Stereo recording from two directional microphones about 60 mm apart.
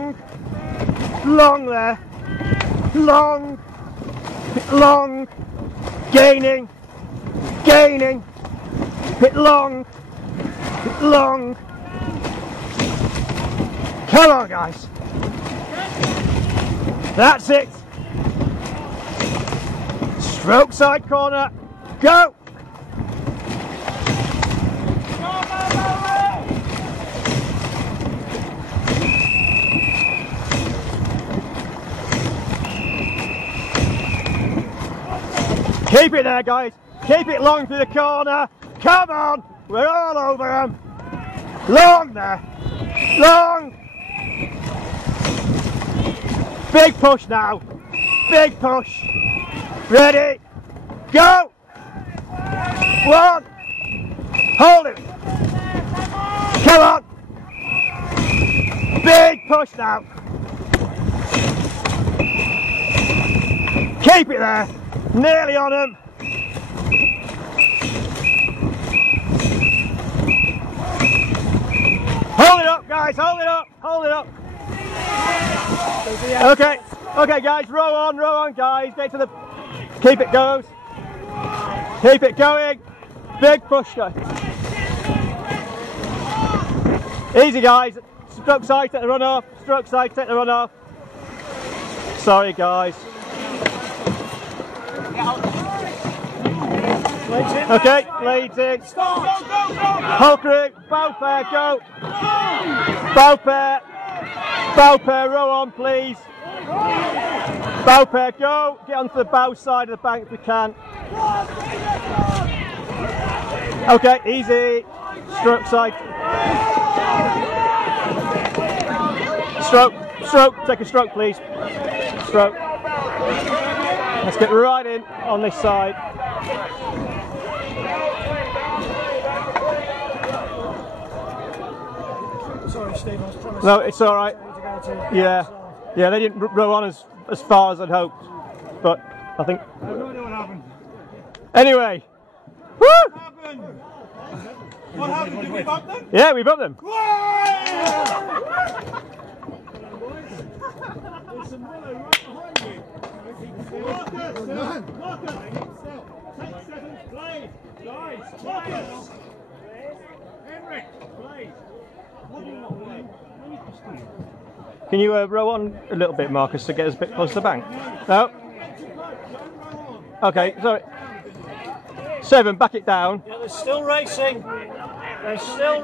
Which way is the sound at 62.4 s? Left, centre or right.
Left.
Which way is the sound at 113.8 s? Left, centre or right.
Left.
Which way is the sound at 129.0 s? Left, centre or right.
Left.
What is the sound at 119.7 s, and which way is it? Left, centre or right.
Speech, left.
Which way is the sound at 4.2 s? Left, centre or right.
Left.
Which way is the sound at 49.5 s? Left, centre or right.
Left.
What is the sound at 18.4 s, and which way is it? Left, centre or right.
Vehicle, left.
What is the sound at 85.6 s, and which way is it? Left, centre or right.
Boat, left.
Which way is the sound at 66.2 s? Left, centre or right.
Left.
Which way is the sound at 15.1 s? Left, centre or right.
Left.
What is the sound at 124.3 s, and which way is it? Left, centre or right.
A man's voice, left.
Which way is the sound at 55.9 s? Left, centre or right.
Left.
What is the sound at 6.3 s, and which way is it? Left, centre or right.
Speech, left.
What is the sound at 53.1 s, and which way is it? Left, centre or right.
Speech, left.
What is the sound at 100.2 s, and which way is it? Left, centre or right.
Speech, left.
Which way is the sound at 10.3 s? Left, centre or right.
Left.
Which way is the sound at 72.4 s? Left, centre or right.
Left.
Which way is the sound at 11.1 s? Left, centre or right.
Left.